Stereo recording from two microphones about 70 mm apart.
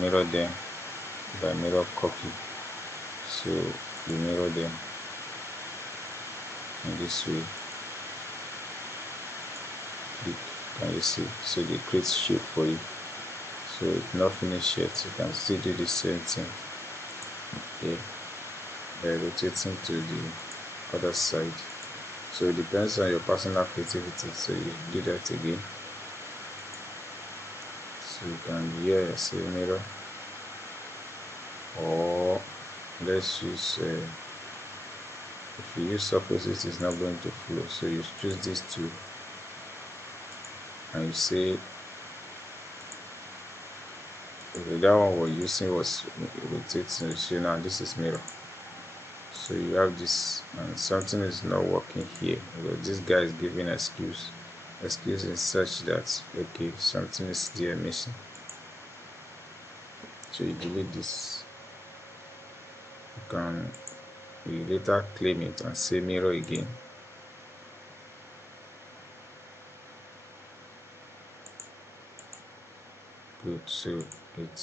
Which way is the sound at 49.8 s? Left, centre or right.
Centre.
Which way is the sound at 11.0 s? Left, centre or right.
Centre.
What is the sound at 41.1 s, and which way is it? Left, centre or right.
Speech, centre.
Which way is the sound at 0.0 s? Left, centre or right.
Centre.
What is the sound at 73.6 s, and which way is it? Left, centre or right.
Speech, centre.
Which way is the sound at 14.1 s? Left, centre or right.
Centre.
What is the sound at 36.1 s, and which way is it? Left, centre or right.
Cat, centre.